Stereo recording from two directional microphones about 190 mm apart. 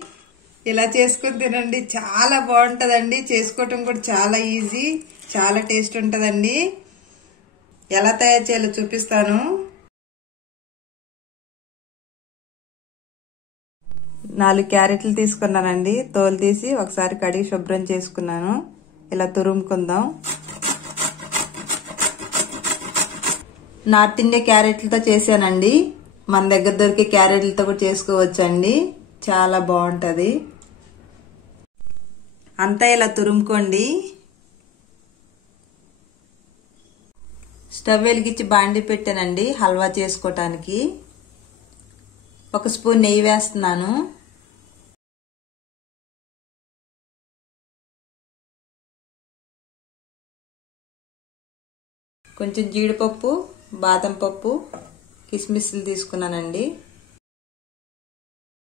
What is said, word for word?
ఇలా చేసుకొని తినండి, చాలా బాగుంటదండి. చేసుకోవటం కూడా చాలా ఈజీ, చాలా టేస్ట్ ఉంటదండి. ఎలా తయారు చేయాలో చూపిస్తాను. నాలుగు క్యారెట్లు తీసుకున్నానండి. తోలు తీసి ఒకసారి కడిగి శుభ్రం చేసుకున్నాను. ఇలా తురుముకుందాం. నార్త్ ఇండియా క్యారెట్లతో చేశానండి. మన దగ్గర దొరికే క్యారెట్లతో కూడా చేసుకోవచ్చండి, చాలా బాగుంటది. అంతా ఇలా తురుముకోండి. స్టవ్ వెలిగించి బాండి పెట్టానండి హల్వా చేసుకోవటానికి. ఒక స్పూన్ నెయ్యి వేస్తున్నాను. కొంచెం జీడిపప్పు, బాదం పప్పు, కిస్మిస్లు తీసుకున్నానండి.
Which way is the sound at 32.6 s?
35° right (ahead or behind).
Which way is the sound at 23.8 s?
30° left (ahead or behind).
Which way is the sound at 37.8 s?
25° left (ahead or behind).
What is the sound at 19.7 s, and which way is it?
Speech, 10° left (ahead or behind).